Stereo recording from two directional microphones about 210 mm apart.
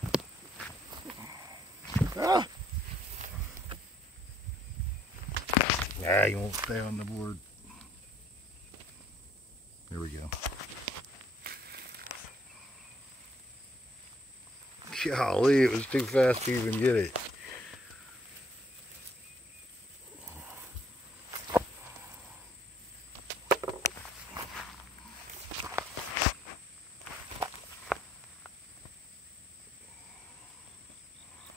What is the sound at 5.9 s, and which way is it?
Speech, 10° left (ahead or behind).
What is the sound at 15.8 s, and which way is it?
Speech, 5° left (ahead or behind).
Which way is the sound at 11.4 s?
50° right (ahead or behind).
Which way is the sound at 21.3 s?
20° right (ahead or behind).